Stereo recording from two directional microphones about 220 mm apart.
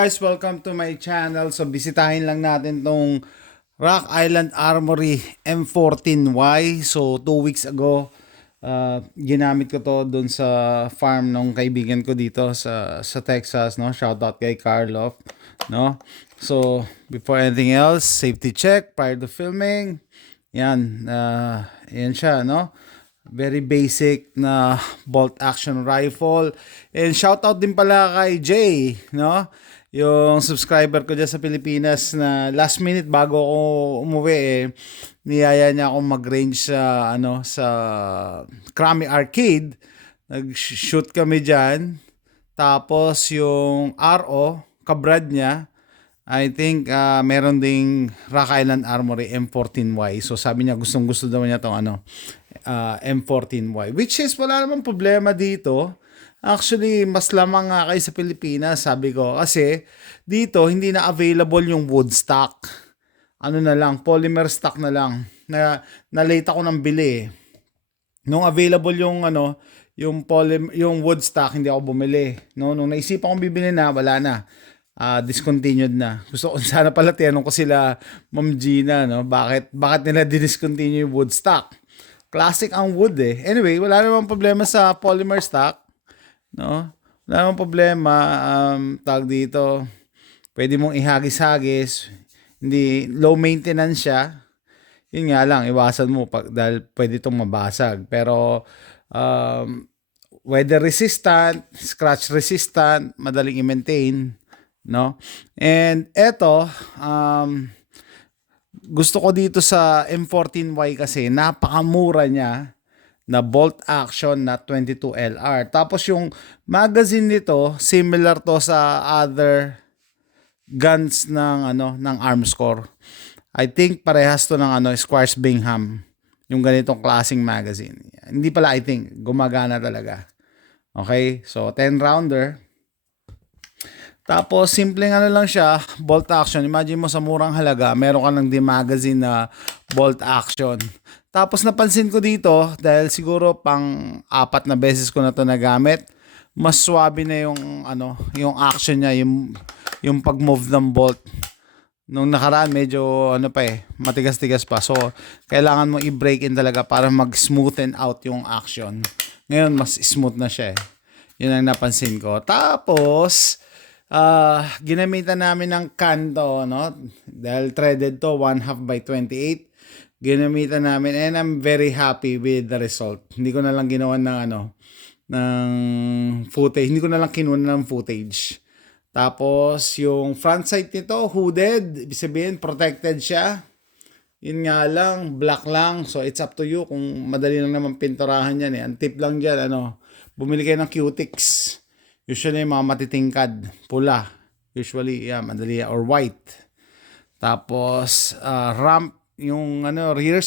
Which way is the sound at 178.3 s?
40° left (ahead or behind).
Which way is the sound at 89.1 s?
50° left (ahead or behind).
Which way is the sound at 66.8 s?
40° left (ahead or behind).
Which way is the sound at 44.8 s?
40° left (ahead or behind).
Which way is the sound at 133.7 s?
45° left (ahead or behind).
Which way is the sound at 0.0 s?
40° left (ahead or behind).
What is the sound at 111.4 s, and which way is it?
Speech, 45° left (ahead or behind).